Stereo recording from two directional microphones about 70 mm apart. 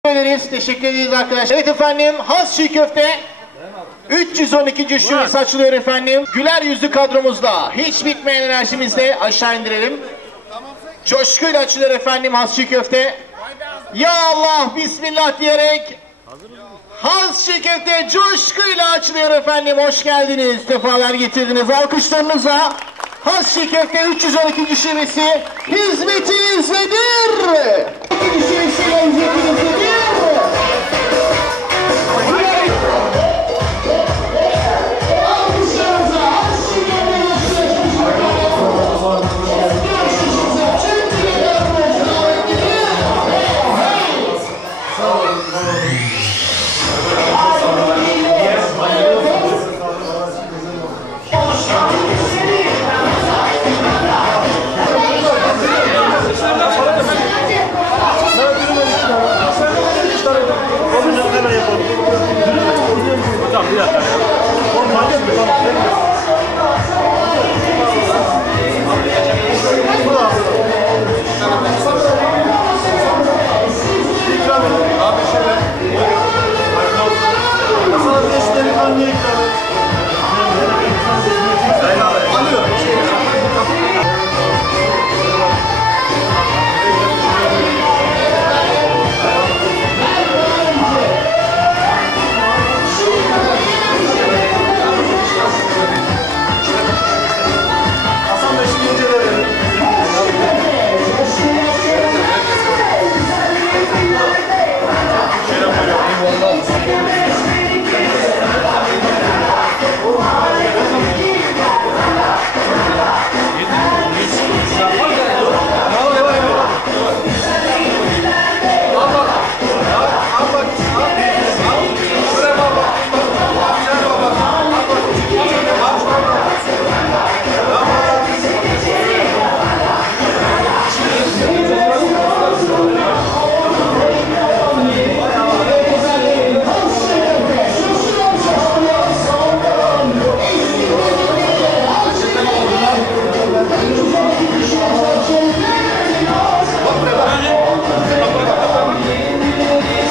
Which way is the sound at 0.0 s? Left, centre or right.
Left.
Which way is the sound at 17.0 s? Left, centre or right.
Left.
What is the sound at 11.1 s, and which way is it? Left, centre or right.
A man's voice, left.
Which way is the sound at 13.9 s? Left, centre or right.
Left.